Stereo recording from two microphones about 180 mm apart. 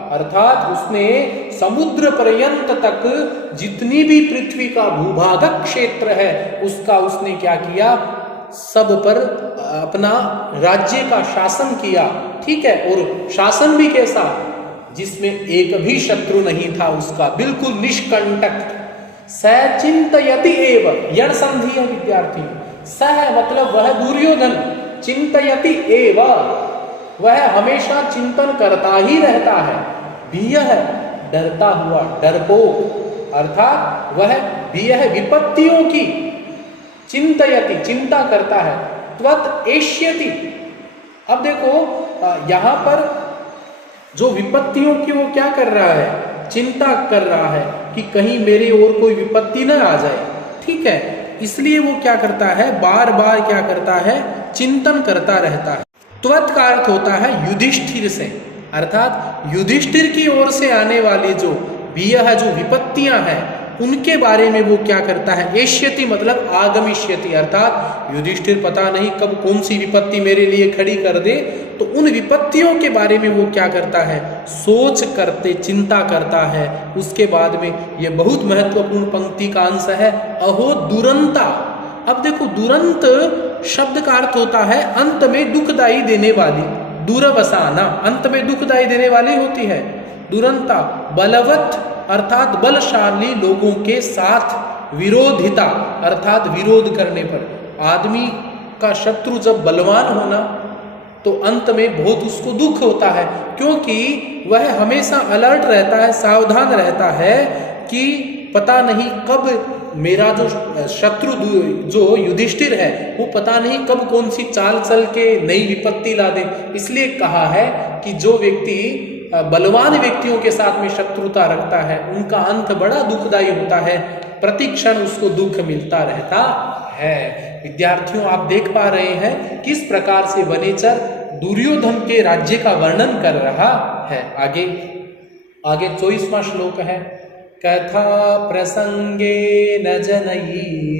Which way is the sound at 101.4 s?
50° left (ahead or behind).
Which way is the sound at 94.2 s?
55° left (ahead or behind).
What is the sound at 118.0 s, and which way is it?
A man's voice, 55° left (ahead or behind).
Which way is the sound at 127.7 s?
55° left (ahead or behind).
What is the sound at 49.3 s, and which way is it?
A woman's voice, 50° left (ahead or behind).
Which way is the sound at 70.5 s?
55° left (ahead or behind).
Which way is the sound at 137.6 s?
55° left (ahead or behind).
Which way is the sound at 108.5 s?
55° left (ahead or behind).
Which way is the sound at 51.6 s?
55° left (ahead or behind).